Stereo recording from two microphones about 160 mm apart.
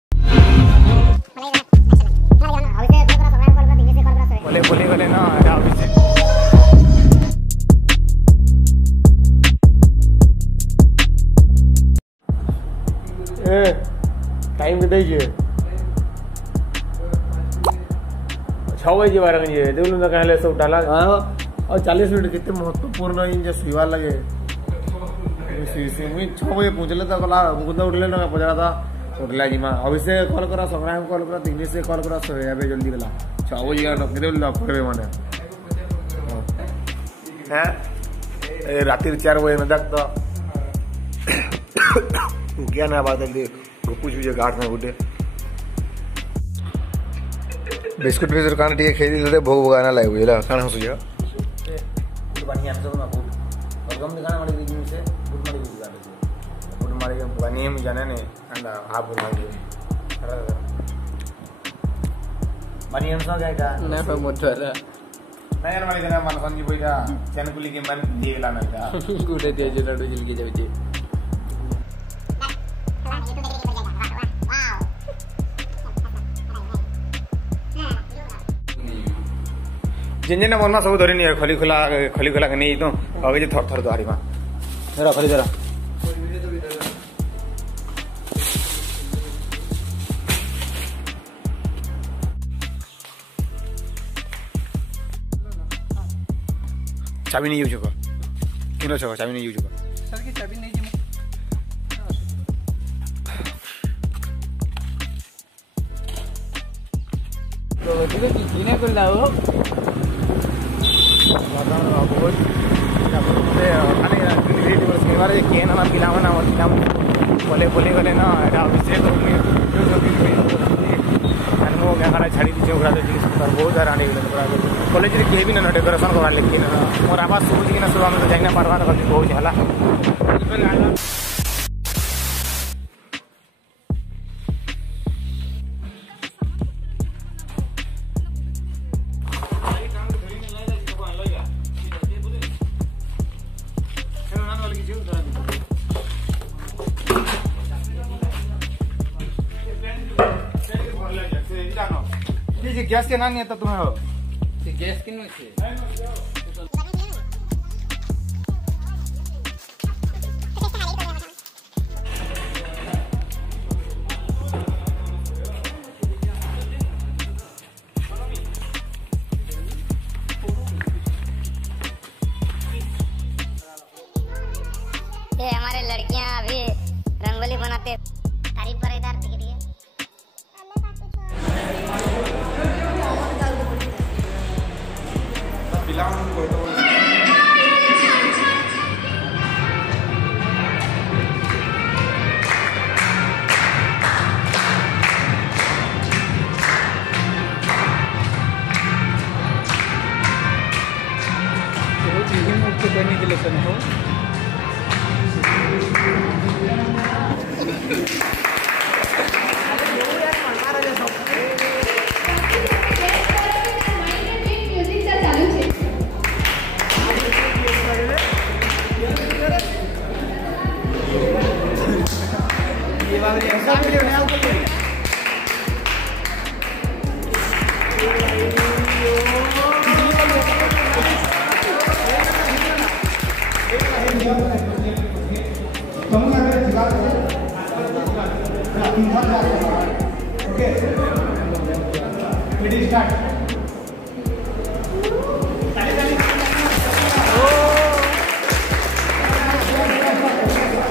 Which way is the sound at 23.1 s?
20° left (ahead or behind).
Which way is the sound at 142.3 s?
Centre (ahead or behind).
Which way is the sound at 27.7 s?
25° left (ahead or behind).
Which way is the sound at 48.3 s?
20° left (ahead or behind).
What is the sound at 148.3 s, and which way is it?
Music, centre (ahead or behind).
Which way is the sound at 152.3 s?
10° left (ahead or behind).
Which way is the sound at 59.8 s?
Centre (ahead or behind).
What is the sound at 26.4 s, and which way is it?
A man's voice, 20° left (ahead or behind).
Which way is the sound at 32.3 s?
15° left (ahead or behind).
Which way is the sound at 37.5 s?
15° left (ahead or behind).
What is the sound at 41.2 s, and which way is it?
Music, 15° left (ahead or behind).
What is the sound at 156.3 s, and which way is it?
Music, centre (ahead or behind).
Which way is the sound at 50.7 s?
Centre (ahead or behind).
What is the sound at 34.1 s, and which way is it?
Speech, 10° left (ahead or behind).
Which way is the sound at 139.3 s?
Centre (ahead or behind).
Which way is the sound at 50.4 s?
5° left (ahead or behind).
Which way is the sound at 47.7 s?
Centre (ahead or behind).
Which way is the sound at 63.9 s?
30° left (ahead or behind).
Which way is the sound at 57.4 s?
20° left (ahead or behind).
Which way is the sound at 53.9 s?
Centre (ahead or behind).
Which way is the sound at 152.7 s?
Centre (ahead or behind).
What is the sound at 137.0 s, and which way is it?
Music, centre (ahead or behind).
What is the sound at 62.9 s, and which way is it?
Speech, 10° left (ahead or behind).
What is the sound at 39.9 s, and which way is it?
Music, centre (ahead or behind).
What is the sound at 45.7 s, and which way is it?
Music, centre (ahead or behind).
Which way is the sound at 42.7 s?
15° left (ahead or behind).